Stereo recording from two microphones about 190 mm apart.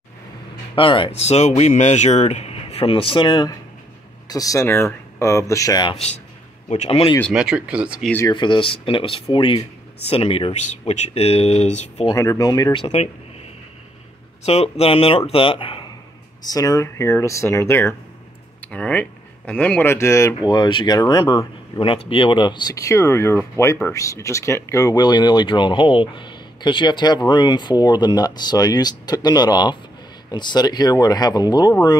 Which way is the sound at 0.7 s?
30° left (ahead or behind).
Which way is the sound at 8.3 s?
25° left (ahead or behind).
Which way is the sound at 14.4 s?
35° left (ahead or behind).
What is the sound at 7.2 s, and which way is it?
Speech, centre (ahead or behind).